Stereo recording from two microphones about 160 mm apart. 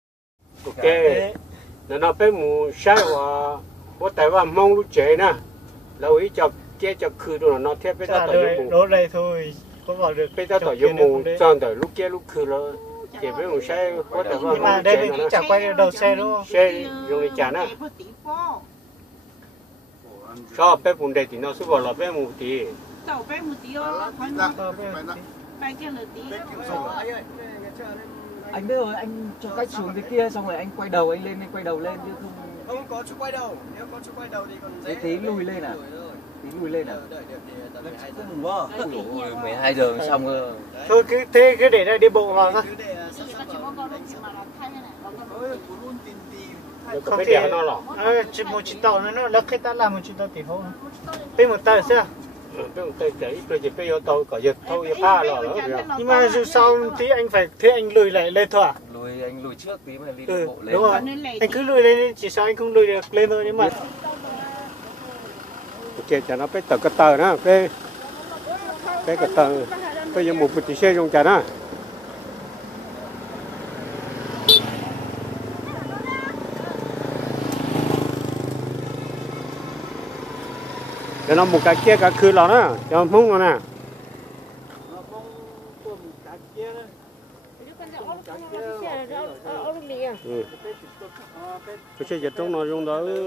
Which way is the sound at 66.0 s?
5° right (ahead or behind).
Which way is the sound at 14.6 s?
60° right (ahead or behind).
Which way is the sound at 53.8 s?
10° right (ahead or behind).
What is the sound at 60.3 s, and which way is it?
Speech, 85° right.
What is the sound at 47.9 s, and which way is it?
Speech, 90° right.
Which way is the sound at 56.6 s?
90° right.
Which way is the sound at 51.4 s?
90° right.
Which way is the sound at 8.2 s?
70° right (ahead or behind).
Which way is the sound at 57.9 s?
60° right (ahead or behind).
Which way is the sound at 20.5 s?
5° right (ahead or behind).